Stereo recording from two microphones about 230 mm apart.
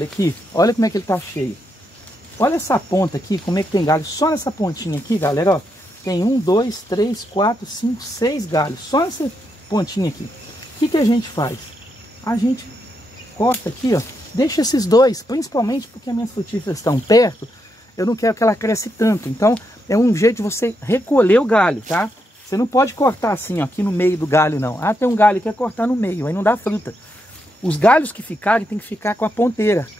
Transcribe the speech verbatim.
Aqui, olha como é que ele tá cheio. Olha essa ponta aqui, como é que tem galho. Só nessa pontinha aqui, galera, ó. Tem um, dois, três, quatro, cinco, seis galhos. Só nessa pontinha aqui. O que que a gente faz? A gente corta aqui, ó. Deixa esses dois, principalmente porque as minhas frutíferas estão perto. Eu não quero que ela cresça tanto. Então, é um jeito de você recolher o galho, tá? Você não pode cortar assim, ó, aqui no meio do galho, não. Ah, tem um galho que quer cortar no meio, aí não dá fruta. Os galhos que ficarem tem que ficar com a ponteira.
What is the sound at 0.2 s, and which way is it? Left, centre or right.
Speech, centre.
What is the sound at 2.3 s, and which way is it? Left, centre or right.
Speech, centre.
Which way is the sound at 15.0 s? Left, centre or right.
Centre.